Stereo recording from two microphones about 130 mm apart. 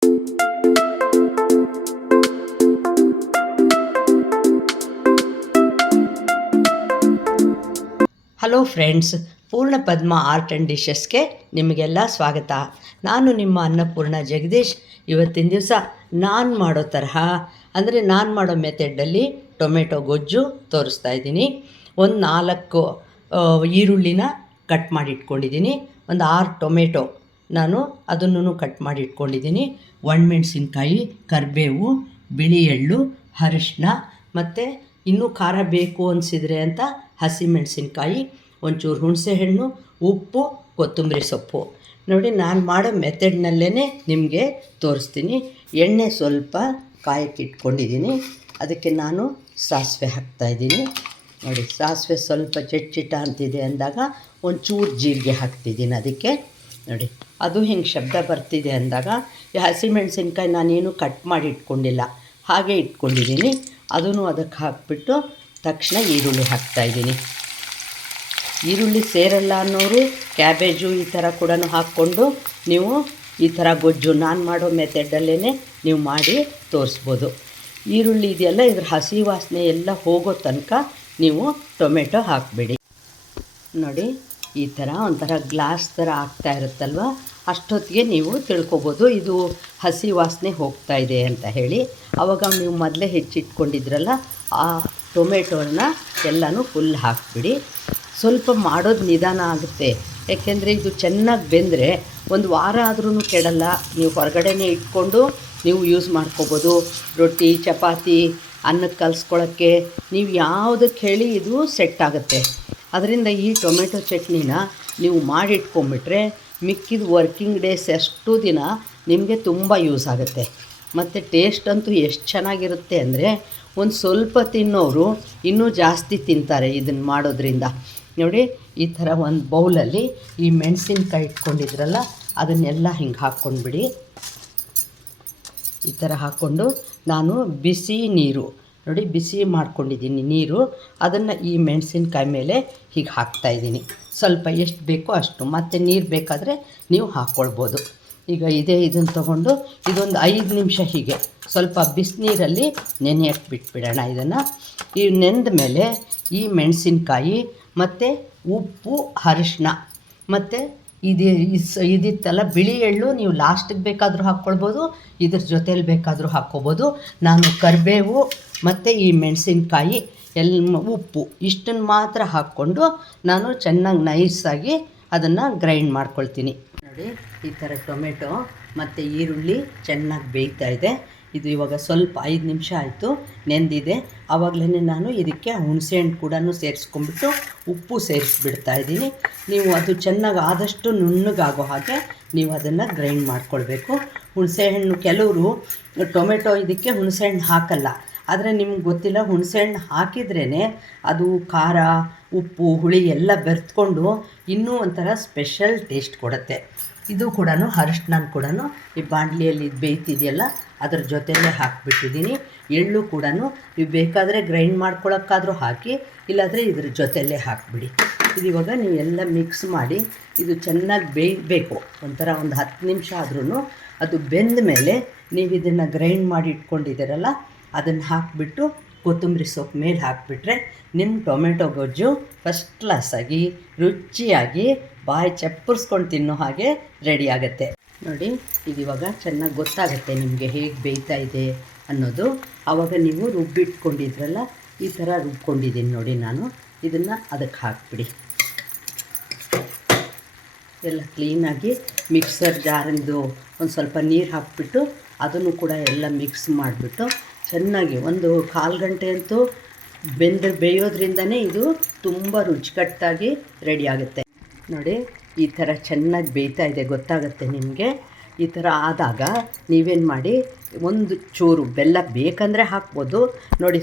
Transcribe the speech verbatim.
Hello friends, ಪೂರ್ಣ ಪದ್ಮ art and ಡಿಶಸ್ಗೆ ನಿಮಗೆಲ್ಲ ಸ್ವಾಗತ. ನಾನು ನಿಮ್ಮ ಅನ್ನಪೂರ್ಣ ಜಗದೀಶ್. ಇವತ್ತಿನ ದಿವಸ ನಾನು ಮಾಡೋ ತರಹ ಅಂದರೆ ನಾನು ಮಾಡೋ ಮೆಥಡಲ್ಲಿ ಟೊಮೆಟೊ ಗೊಜ್ಜು ತೋರಿಸ್ತಾ ಇದ್ದೀನಿ. ಒಂದು ನಾಲ್ಕು ಈರುಳ್ಳಿನ ಕಟ್ ಮಾಡಿ ಇಟ್ಕೊಂಡಿದ್ದೀನಿ. ಒಂದು ಆರು ಟೊಮೆಟೊ ನಾನು ಅದನ್ನು ಕಟ್ ಮಾಡಿ ಇಟ್ಕೊಂಡಿದ್ದೀನಿ. ಒಣಮೆಣಸಿನ್ಕಾಯಿ, ಕರಿಬೇವು, ಬಿಳಿ ಎಳ್ಳು, ಅರಿಶಿನ ಮತ್ತು ಇನ್ನೂ ಖಾರ ಬೇಕು ಅನಿಸಿದರೆ ಅಂತ ಹಸಿಮೆಣಸಿನ್ಕಾಯಿ, ಒಂಚೂರು ಹುಣಸೆಹಣ್ಣು, ಉಪ್ಪು, ಕೊತ್ತಂಬರಿ ಸೊಪ್ಪು. ನೋಡಿ, ನಾನು ಮಾಡೋ ಮೆಥಡ್ನಲ್ಲೇ ನಿಮಗೆ ತೋರಿಸ್ತೀನಿ. ಎಣ್ಣೆ ಸ್ವಲ್ಪ ಕಾಯಕ್ಕೆ ಇಟ್ಕೊಂಡಿದ್ದೀನಿ. ಅದಕ್ಕೆ ನಾನು ಸಾಸಿವೆ ಹಾಕ್ತಾಯಿದ್ದೀನಿ. ನೋಡಿ, ಸಾಸಿವೆ ಸ್ವಲ್ಪ ಚಿಟ್ಚಿಟ ಅಂತಿದೆ ಅಂದಾಗ ಒಂಚೂರು ಜೀರಿಗೆ ಹಾಕ್ತಿದ್ದೀನಿ. ಅದಕ್ಕೆ ನೋಡಿ, ಅದು ಹಿಂಗೆ ಶಬ್ದ ಬರ್ತಿದೆ ಅಂದಾಗ ಈ ಹಸಿಮೆಣಸಿನ್ಕಾಯಿ ನಾನೇನು ಕಟ್ ಮಾಡಿ ಇಟ್ಕೊಂಡಿಲ್ಲ, ಹಾಗೆ ಇಟ್ಕೊಂಡಿದ್ದೀನಿ. ಅದನ್ನು ಅದಕ್ಕೆ ಹಾಕಿಬಿಟ್ಟು ತಕ್ಷಣ ಈರುಳ್ಳಿ ಹಾಕ್ತಾಯಿದ್ದೀನಿ. ಈರುಳ್ಳಿ ಸೇರಲ್ಲ ಅನ್ನೋರು ಕ್ಯಾಬೇಜು ಈ ಥರ ಕೂಡ ಹಾಕ್ಕೊಂಡು ನೀವು ಈ ಥರ ಗೊಜ್ಜು ನಾನು ಮಾಡೋ ಮೆಥಡಲ್ಲೇ ನೀವು ಮಾಡಿ ತೋರಿಸ್ಬೋದು. ಈರುಳ್ಳಿ ಇದೆಯಲ್ಲ, ಇದ್ರ ಹಸಿ ವಾಸನೆ ಎಲ್ಲ ಹೋಗೋ ತನಕ ನೀವು ಟೊಮೆಟೊ ಹಾಕಿಬಿಡಿ. ನೋಡಿ, ಈ ಥರ ಒಂಥರ ಗ್ಲಾಸ್ ಥರ ಆಗ್ತಾ ಇರುತ್ತಲ್ವ, ಅಷ್ಟೊತ್ತಿಗೆ ನೀವು ತಿಳ್ಕೊಬೋದು ಇದು ಹಸಿ ವಾಸನೆ ಹೋಗ್ತಾ ಇದೆ ಅಂತ ಹೇಳಿ. ಆವಾಗ ನೀವು ಮೊದಲೇ ಹೆಚ್ಚಿಟ್ಕೊಂಡಿದ್ರಲ್ಲ ಆ ಟೊಮೆಟೊನ ಎಲ್ಲನೂ ಫುಲ್ ಹಾಕಿಬಿಡಿ. ಸ್ವಲ್ಪ ಮಾಡೋದು ನಿಧಾನ ಆಗುತ್ತೆ, ಯಾಕೆಂದರೆ ಇದು ಚೆನ್ನಾಗಿ ಬೆಂದರೆ ಒಂದು ವಾರ ಆದ್ರೂ ಕೆಡಲ್ಲ. ನೀವು ಹೊರಗಡೆನೇ ಇಟ್ಕೊಂಡು ನೀವು ಯೂಸ್ ಮಾಡ್ಕೋಬೋದು. ರೊಟ್ಟಿ, ಚಪಾತಿ, ಅನ್ನಕ್ಕೆ ಕಲಿಸ್ಕೊಳ್ಳೋಕ್ಕೆ ನೀವು ಯಾವುದಕ್ಕೆ ಹೇಳಿ ಇದು ಸೆಟ್ ಆಗುತ್ತೆ. ಅದರಿಂದ ಈ ಟೊಮೆಟೊ ಚಟ್ನಿನ ನೀವು ಮಾಡಿಟ್ಕೊಂಬಿಟ್ರೆ ಮಿಕ್ಕಿದ ವರ್ಕಿಂಗ್ ಡೇಸ್ ಅಷ್ಟು ದಿನ ನಿಮಗೆ ತುಂಬ ಯೂಸ್ ಆಗುತ್ತೆ. ಮತ್ತು ಟೇಸ್ಟ್ ಅಂತೂ ಎಷ್ಟು ಚೆನ್ನಾಗಿರುತ್ತೆ ಅಂದರೆ ಒಂದು ಸ್ವಲ್ಪ ತಿನ್ನೋರು ಇನ್ನೂ ಜಾಸ್ತಿ ತಿಂತಾರೆ ಇದನ್ನು ಮಾಡೋದ್ರಿಂದ. ನೋಡಿ, ಈ ಥರ ಒಂದು ಬೌಲಲ್ಲಿ ಈ ಮೆಣಸಿನ್ಕಾಯಿ ಇಟ್ಕೊಂಡಿದ್ರಲ್ಲ ಅದನ್ನೆಲ್ಲ ಹಿಂಗೆ ಹಾಕ್ಕೊಂಡ್ಬಿಡಿ. ಈ ಥರ ಹಾಕ್ಕೊಂಡು ನಾನು ಬಿಸಿ ನೀರು ನೋಡಿ ಬಿಸಿ ಮಾಡ್ಕೊಂಡಿದ್ದೀನಿ ನೀರು, ಅದನ್ನು ಈ ಮೆಣಸಿನ್ಕಾಯಿ ಮೇಲೆ ಹೀಗೆ ಹಾಕ್ತಾಯಿದ್ದೀನಿ. ಸ್ವಲ್ಪ ಎಷ್ಟು ಬೇಕೋ ಅಷ್ಟು, ಮತ್ತು ನೀರು ಬೇಕಾದರೆ ನೀವು ಹಾಕ್ಕೊಳ್ಬೋದು. ಈಗ ಇದೇ ಇದನ್ನು ತೊಗೊಂಡು ಇದೊಂದು ಐದು ನಿಮಿಷ ಹೀಗೆ ಸ್ವಲ್ಪ ಬಿಸಿನೀರಲ್ಲಿ ನೆನೆಯಕ್ಕೆ ಬಿಟ್ಬಿಡೋಣ. ಇದನ್ನು ಈ ನೆಂದ ಮೇಲೆ ಈ ಮೆಣಸಿನ್ಕಾಯಿ ಮತ್ತು ಉಪ್ಪು, ಅರಿಶಿನ ಮತ್ತು ಇದು ಇದಿತ್ತಲ್ಲ ಬಿಳಿ ಎಳ್ಳು, ನೀವು ಲಾಸ್ಟಿಗೆ ಬೇಕಾದರೂ ಹಾಕ್ಕೊಳ್ಬೋದು, ಇದ್ರ ಜೊತೇಲಿ ಬೇಕಾದರೂ ಹಾಕ್ಕೊಬೋದು. ನಾನು ಕರಿಬೇವು ಮತ್ತು ಈ ಮೆಣಸಿನ್ಕಾಯಿ ಎಲ್ಲ ಉಪ್ಪು ಇಷ್ಟನ್ನು ಮಾತ್ರ ಹಾಕ್ಕೊಂಡು ನಾನು ಚೆನ್ನಾಗಿ ನೈಸಾಗಿ ಅದನ್ನು ಗ್ರೈಂಡ್ ಮಾಡ್ಕೊಳ್ತೀನಿ. ನೋಡಿ, ಈ ಥರ ಟೊಮೆಟೊ ಮತ್ತು ಈರುಳ್ಳಿ ಚೆನ್ನಾಗಿ ಬೇಯ್ತಾ ಇದೆ. ಇದು ಇವಾಗ ಸ್ವಲ್ಪ ಐದು ನಿಮಿಷ ಆಯಿತು ನೆಂದಿದೆ. ಆವಾಗಲೇ ನಾನು ಇದಕ್ಕೆ ಹುಣಸೆಹಣ್ಣು ಕೂಡ ಸೇರಿಸ್ಕೊಂಡ್ಬಿಟ್ಟು ಉಪ್ಪು ಸೇರಿಸ್ಬಿಡ್ತಾ ಇದ್ದೀನಿ. ನೀವು ಅದು ಚೆನ್ನಾಗಿ ಆದಷ್ಟು ನುಣ್ಣಗಾಗೋ ಹಾಗೆ ನೀವು ಅದನ್ನು ಗ್ರೈಂಡ್ ಮಾಡ್ಕೊಳ್ಬೇಕು. ಹುಣಸೆಹಣ್ಣು ಕೆಲವರು ಟೊಮೆಟೊ ಇದಕ್ಕೆ ಹುಣಸೆಹಣ್ಣು ಹಾಕಲ್ಲ, ಆದರೆ ನಿಮ್ಗೆ ಗೊತ್ತಿಲ್ಲ, ಹುಣಸೆಹಣ್ಣು ಹಾಕಿದ್ರೇ ಅದು ಖಾರ, ಉಪ್ಪು, ಹುಳಿ ಎಲ್ಲ ಬೆರೆತ್ಕೊಂಡು ಇನ್ನೂ ಒಂಥರ ಸ್ಪೆಷಲ್ ಟೇಸ್ಟ್ ಕೊಡುತ್ತೆ. ಇದು ಕೂಡ ಅರಿಶಿನ ಕೂಡ ಈ ಬಾಣಲಿಯಲ್ಲಿ ಬೇಯ್ತಿದೆಯಲ್ಲ ಅದ್ರ ಜೊತೆಯಲ್ಲೇ ಹಾಕಿಬಿಟ್ಟಿದ್ದೀನಿ. ಎಳ್ಳು ಕೂಡ ನೀವು ಬೇಕಾದರೆ ಗ್ರೈಂಡ್ ಮಾಡ್ಕೊಳ್ಳೋಕ್ಕಾದರೂ ಹಾಕಿ, ಇಲ್ಲಾಂದರೆ ಇದ್ರ ಜೊತೆಯಲ್ಲೇ ಹಾಕಿಬಿಡಿ. ಇದು ಇವಾಗ ನೀವು ಎಲ್ಲ ಮಿಕ್ಸ್ ಮಾಡಿ ಇದು ಚೆನ್ನಾಗಿ ಬೇಯಬೇಕು. ಒಂಥರ ಒಂದು ಹತ್ತು ನಿಮಿಷ ಆದ್ರೂ ಅದು ಬೆಂದ ಮೇಲೆ ನೀವು ಇದನ್ನು ಗ್ರೈಂಡ್ ಮಾಡಿ ಇಟ್ಕೊಂಡಿದ್ದೀರಲ್ಲ ಅದನ್ನು ಹಾಕಿಬಿಟ್ಟು ಕೊತ್ತಂಬರಿ ಸೊಪ್ಪು ಮೇಲೆ ಹಾಕಿಬಿಟ್ರೆ ನಿಮ್ಮ ಟೊಮೆಟೊ ಗೊಜ್ಜು ಫಸ್ಟ್ ಕ್ಲಾಸಾಗಿ ರುಚಿಯಾಗಿ ಬಾಯಿ ಚಪ್ಪರಿಸ್ಕೊಂಡು ತಿನ್ನೋ ಹಾಗೆ ರೆಡಿ ಆಗುತ್ತೆ. ನೋಡಿ, ಇದು ಇವಾಗ ಚೆನ್ನಾಗಿ ಗೊತ್ತಾಗುತ್ತೆ ನಿಮಗೆ ಹೇಗೆ ಬೇಯ್ತಾ ಇದೆ ಅನ್ನೋದು. ಆವಾಗ ನೀವು ರುಬ್ಬಿಟ್ಕೊಂಡಿದ್ರಲ್ಲ ಈ ಥರ ರುಬ್ಕೊಂಡಿದ್ದೀನಿ ನೋಡಿ ನಾನು. ಇದನ್ನು ಅದಕ್ಕೆ ಹಾಕಿಬಿಡಿ. ಎಲ್ಲ ಕ್ಲೀನಾಗಿ ಮಿಕ್ಸರ್ ಜಾರಿಂದು ಒಂದು ಸ್ವಲ್ಪ ನೀರು ಹಾಕಿಬಿಟ್ಟು ಅದನ್ನು ಕೂಡ ಎಲ್ಲ ಮಿಕ್ಸ್ ಮಾಡಿಬಿಟ್ಟು ಚೆನ್ನಾಗಿ ಒಂದು ಕಾಲು ಗಂಟೆ ಅಂತೂ ಬೆಂದು ಬೇಯೋದ್ರಿಂದನೇ ಇದು ತುಂಬ ರುಚಿಕಟ್ಟಾಗಿ ರೆಡಿ ಆಗುತ್ತೆ. ನೋಡಿ, ಈ ಥರ ಚೆನ್ನಾಗಿ ಬೇಯ್ತಾ ಇದೆ ಗೊತ್ತಾಗುತ್ತೆ ನಿಮಗೆ. ಈ ಥರ ಆದಾಗ ನೀವೇನು ಮಾಡಿ, ಒಂದು ಚೂರು ಬೆಲ್ಲ ಬೇಕಂದರೆ ಹಾಕ್ಬೋದು. ನೋಡಿ,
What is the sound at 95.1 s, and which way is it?
Speech, 10° right (ahead or behind).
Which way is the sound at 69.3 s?
10° right (ahead or behind).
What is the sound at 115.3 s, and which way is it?
Speech, centre (ahead or behind).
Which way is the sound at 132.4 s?
10° left (ahead or behind).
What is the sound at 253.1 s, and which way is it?
Speech, centre (ahead or behind).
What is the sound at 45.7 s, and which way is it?
Speech, 5° left (ahead or behind).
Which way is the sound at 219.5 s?
5° left (ahead or behind).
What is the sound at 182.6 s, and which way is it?
Speech, 5° right (ahead or behind).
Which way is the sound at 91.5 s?
5° left (ahead or behind).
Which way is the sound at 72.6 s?
15° right (ahead or behind).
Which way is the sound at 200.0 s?
5° right (ahead or behind).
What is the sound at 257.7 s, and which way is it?
Speech, 5° left (ahead or behind).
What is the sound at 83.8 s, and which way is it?
Speech, 5° left (ahead or behind).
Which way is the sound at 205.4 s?
10° right (ahead or behind).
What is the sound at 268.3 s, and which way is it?
Speech, 5° right (ahead or behind).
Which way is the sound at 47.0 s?
15° left (ahead or behind).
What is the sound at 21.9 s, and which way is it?
Speech, 5° right (ahead or behind).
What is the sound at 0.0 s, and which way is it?
Music, centre (ahead or behind).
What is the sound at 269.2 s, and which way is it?
Speech, 25° right (ahead or behind).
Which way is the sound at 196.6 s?
Centre (ahead or behind).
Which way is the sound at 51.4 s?
10° left (ahead or behind).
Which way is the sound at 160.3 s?
10° left (ahead or behind).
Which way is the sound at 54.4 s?
25° left (ahead or behind).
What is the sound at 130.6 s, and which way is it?
Speech, 20° left (ahead or behind).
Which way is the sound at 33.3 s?
15° left (ahead or behind).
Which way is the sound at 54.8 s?
10° left (ahead or behind).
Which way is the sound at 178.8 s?
Centre (ahead or behind).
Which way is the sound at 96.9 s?
5° left (ahead or behind).